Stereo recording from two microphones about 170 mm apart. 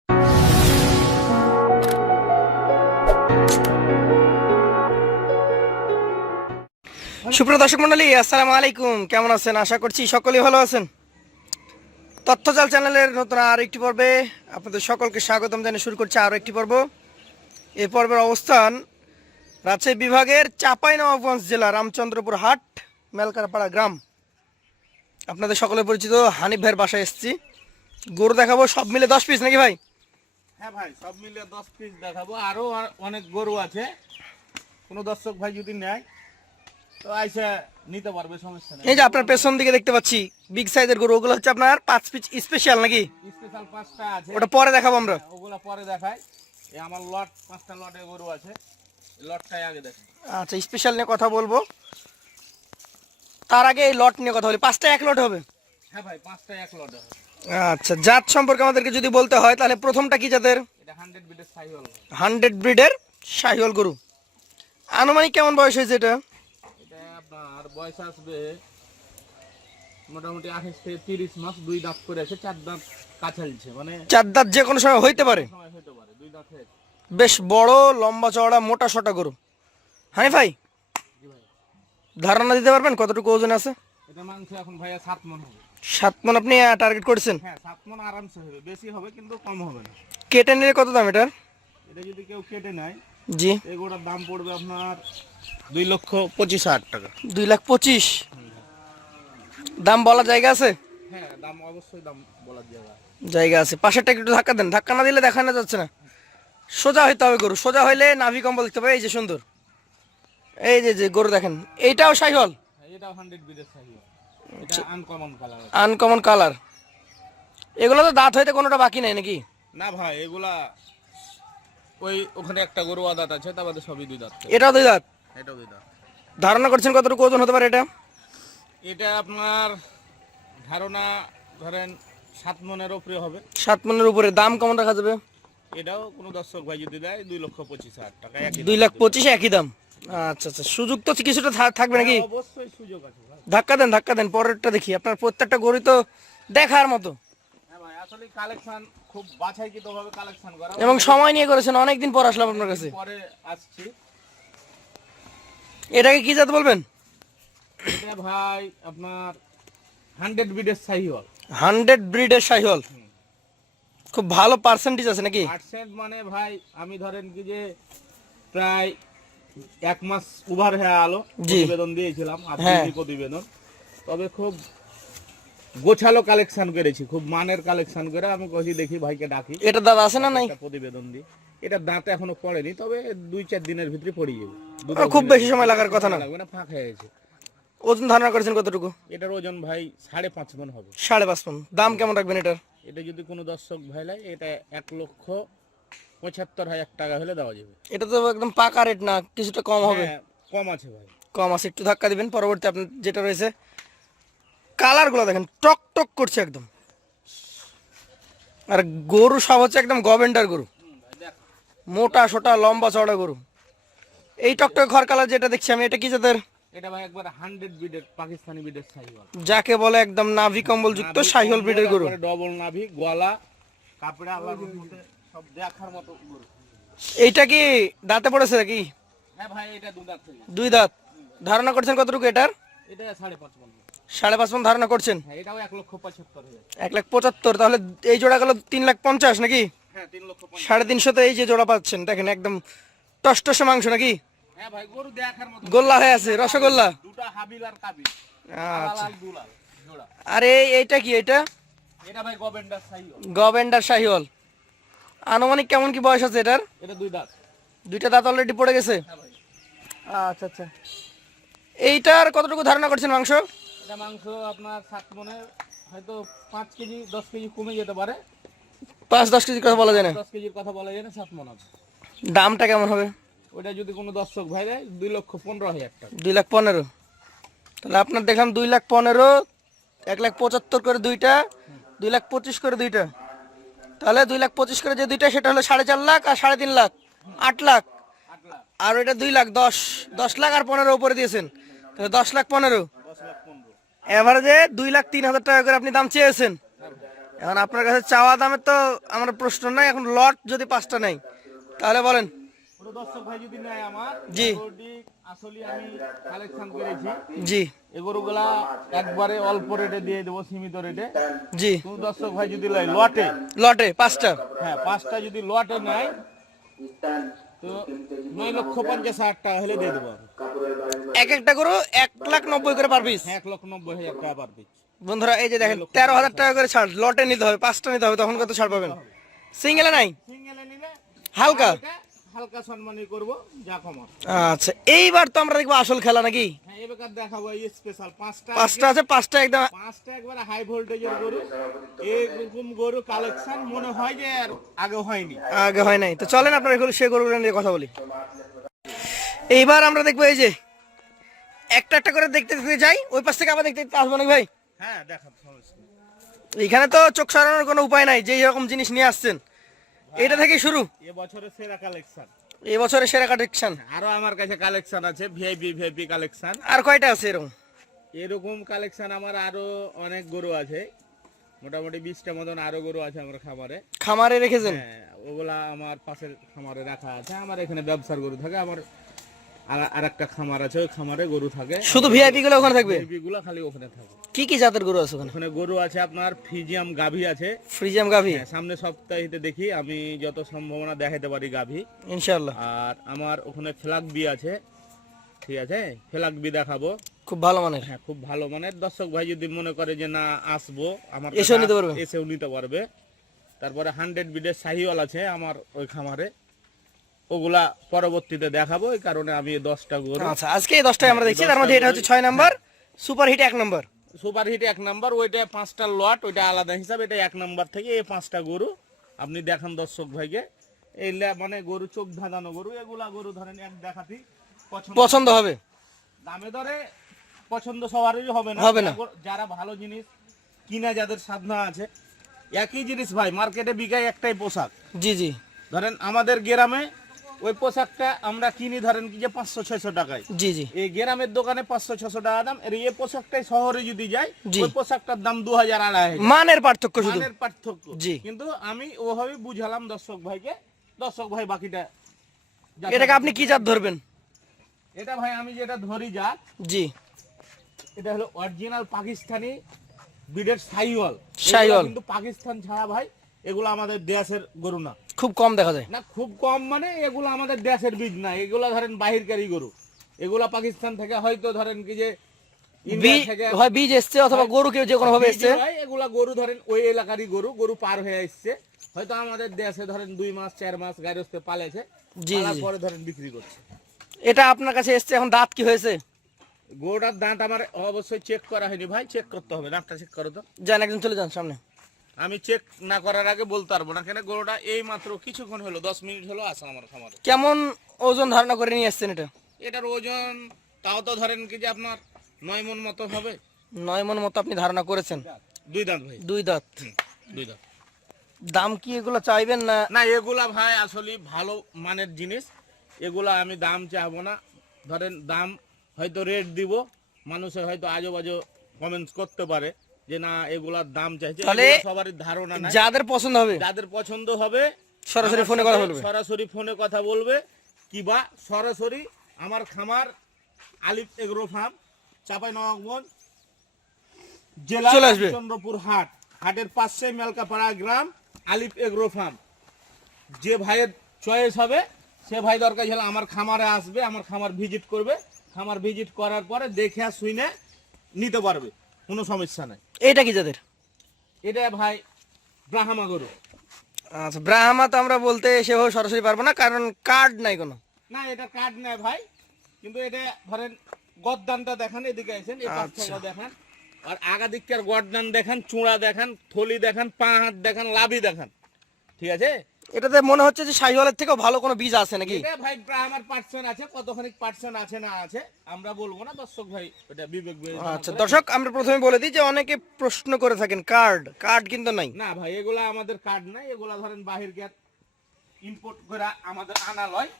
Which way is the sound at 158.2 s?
30° left (ahead or behind).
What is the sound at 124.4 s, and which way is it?
A man's voice, centre (ahead or behind).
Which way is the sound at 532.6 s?
55° left (ahead or behind).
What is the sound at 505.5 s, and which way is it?
A man's voice, 70° right (ahead or behind).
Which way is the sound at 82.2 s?
10° right (ahead or behind).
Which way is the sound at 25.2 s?
5° right (ahead or behind).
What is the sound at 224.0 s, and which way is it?
A man's voice, 35° left (ahead or behind).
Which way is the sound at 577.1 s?
25° left (ahead or behind).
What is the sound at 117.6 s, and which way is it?
A man's voice, 5° right (ahead or behind).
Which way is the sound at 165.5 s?
45° left (ahead or behind).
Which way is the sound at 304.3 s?
Centre (ahead or behind).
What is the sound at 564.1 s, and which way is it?
Speech, 45° left (ahead or behind).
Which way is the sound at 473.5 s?
10° left (ahead or behind).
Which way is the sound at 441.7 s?
25° left (ahead or behind).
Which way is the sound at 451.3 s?
30° left (ahead or behind).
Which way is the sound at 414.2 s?
40° left (ahead or behind).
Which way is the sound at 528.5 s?
70° left (ahead or behind).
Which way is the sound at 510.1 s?
20° left (ahead or behind).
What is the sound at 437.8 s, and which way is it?
Speech, centre (ahead or behind).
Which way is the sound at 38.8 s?
Centre (ahead or behind).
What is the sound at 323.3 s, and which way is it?
Speech, 35° left (ahead or behind).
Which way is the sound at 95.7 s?
75° right (ahead or behind).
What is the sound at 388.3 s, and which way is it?
Speech, 45° left (ahead or behind).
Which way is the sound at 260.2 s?
Centre (ahead or behind).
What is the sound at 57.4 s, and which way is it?
Speech, 5° left (ahead or behind).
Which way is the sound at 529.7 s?
45° left (ahead or behind).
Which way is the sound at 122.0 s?
30° left (ahead or behind).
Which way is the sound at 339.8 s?
45° left (ahead or behind).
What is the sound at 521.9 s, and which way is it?
A man's voice, 40° left (ahead or behind).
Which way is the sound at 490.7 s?
10° right (ahead or behind).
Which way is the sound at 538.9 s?
40° left (ahead or behind).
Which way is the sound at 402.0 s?
50° left (ahead or behind).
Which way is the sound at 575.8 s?
35° left (ahead or behind).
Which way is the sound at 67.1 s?
20° left (ahead or behind).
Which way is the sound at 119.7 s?
35° left (ahead or behind).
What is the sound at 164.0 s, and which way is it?
Speech, 15° right (ahead or behind).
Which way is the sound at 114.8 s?
35° left (ahead or behind).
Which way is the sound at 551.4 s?
45° left (ahead or behind).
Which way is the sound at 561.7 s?
20° left (ahead or behind).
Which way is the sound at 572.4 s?
35° left (ahead or behind).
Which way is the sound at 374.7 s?
45° left (ahead or behind).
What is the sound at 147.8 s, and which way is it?
Speech, 15° left (ahead or behind).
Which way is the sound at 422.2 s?
40° left (ahead or behind).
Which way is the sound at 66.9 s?
20° left (ahead or behind).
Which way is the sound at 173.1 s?
45° left (ahead or behind).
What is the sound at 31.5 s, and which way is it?
Speech, 15° left (ahead or behind).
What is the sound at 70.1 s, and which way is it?
Speech, 25° left (ahead or behind).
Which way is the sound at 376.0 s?
50° left (ahead or behind).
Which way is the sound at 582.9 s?
40° left (ahead or behind).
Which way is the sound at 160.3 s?
45° left (ahead or behind).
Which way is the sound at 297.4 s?
15° right (ahead or behind).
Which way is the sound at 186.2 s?
50° left (ahead or behind).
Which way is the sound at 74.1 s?
Centre (ahead or behind).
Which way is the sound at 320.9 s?
Centre (ahead or behind).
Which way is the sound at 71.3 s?
20° left (ahead or behind).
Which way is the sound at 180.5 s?
50° left (ahead or behind).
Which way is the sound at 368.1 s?
50° left (ahead or behind).